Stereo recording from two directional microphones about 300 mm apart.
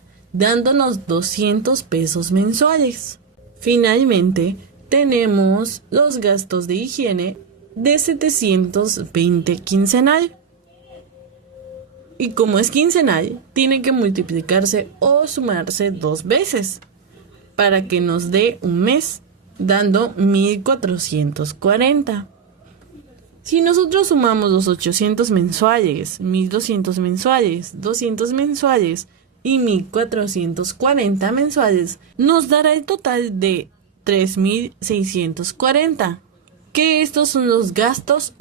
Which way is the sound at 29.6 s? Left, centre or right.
Right.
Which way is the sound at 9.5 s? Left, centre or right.
Right.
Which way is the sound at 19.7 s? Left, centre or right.
Right.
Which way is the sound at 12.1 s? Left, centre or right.
Right.